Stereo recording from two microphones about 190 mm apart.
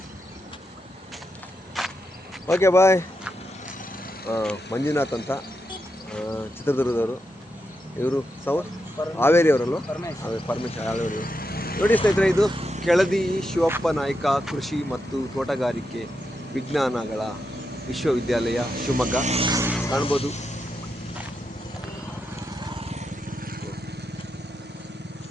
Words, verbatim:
Okay bye. Manjunath ಅಂತ ಚಿತ್ರದುರ್ಗದವರು, ಇವರು south ಹಾವೇರಿಯವರಲ್ವ? Parameshwar Haveri. ನೋಡಿ ಸ್ನೇಹಿತರೆ, ಇದು ಕೆಳದಿ ಶಿವಪ್ಪ ನಾಯ್ಕ ಕೃಷಿ ಮತ್ತು ತೋಟಗಾರಿಕೆ ವಿಜ್ಞಾನಗಳ ವಿಶ್ವವಿದ್ಯಾಲಯ ಶಿವಮೊಗ್ಗ ಕಾಣ್ಬೋದು.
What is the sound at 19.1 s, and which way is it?
Speech, 40° right (ahead or behind).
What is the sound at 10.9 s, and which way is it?
Speech, 45° left (ahead or behind).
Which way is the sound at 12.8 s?
Centre (ahead or behind).